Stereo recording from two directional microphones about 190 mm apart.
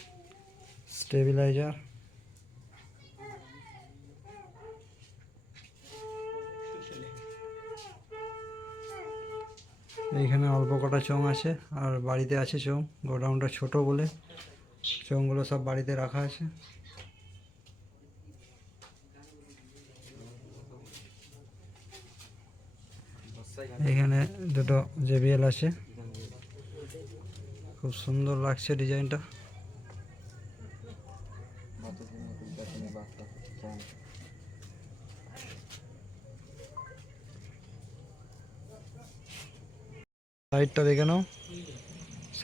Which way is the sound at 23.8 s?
Centre (ahead or behind).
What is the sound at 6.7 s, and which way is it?
Music, 55° left (ahead or behind).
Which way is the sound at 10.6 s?
5° left (ahead or behind).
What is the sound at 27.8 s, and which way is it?
Speech, 5° left (ahead or behind).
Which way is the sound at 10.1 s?
20° left (ahead or behind).